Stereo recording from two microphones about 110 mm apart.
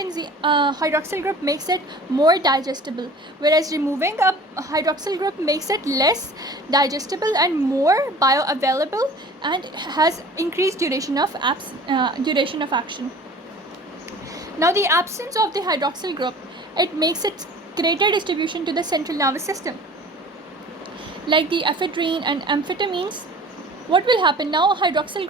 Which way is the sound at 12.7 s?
45° right (ahead or behind).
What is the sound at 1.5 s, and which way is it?
A woman's voice, 35° right (ahead or behind).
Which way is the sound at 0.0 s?
40° right (ahead or behind).